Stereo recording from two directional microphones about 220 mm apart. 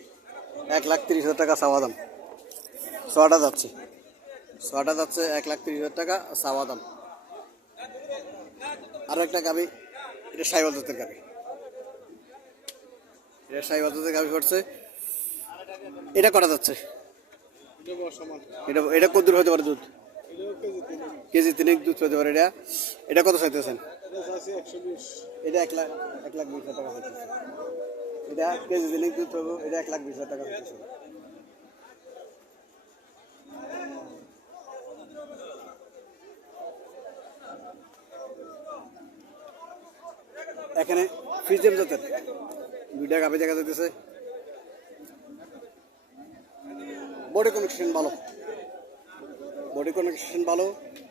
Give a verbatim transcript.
এক লাখ তিরিশ হাজার টাকা চাওয়া দাম। ছটা যাচ্ছে ছটা যাচ্ছে এক লাখ তিরিশ হাজার টাকা চাওয়া দাম। আরও একটা গাভি, এটা সাইওয়াল জাতের গাভি, এটা সাইওয়াল জাতের গাভি করছে। এটা করা যাচ্ছে, এটা এটা কত দূর হতে পারে দুধ? কেজি তিনেক দুধ হতে পারে। এটা এটা কত চাইতেছেন? এটা এক লাখ এক লাখ বিশ হাজার টাকা চাইতেছে। এটা কেজি তিনেক দুধ হবে, এটা এক লাখ বিশ হাজার টাকা চাইতেছে। এখানে ফ্রিজিয়াম জাতের দুইটা গাভি দেখা যাইতেছে। বডি কনেকশন ভালো, বডি কনেকশন ভালো।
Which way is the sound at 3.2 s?
20° right (ahead or behind).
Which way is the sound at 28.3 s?
10° right (ahead or behind).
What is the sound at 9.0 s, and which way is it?
A man's voice, 20° right (ahead or behind).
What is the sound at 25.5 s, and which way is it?
A man's voice, 50° right (ahead or behind).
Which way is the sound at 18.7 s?
45° right (ahead or behind).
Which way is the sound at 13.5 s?
40° right (ahead or behind).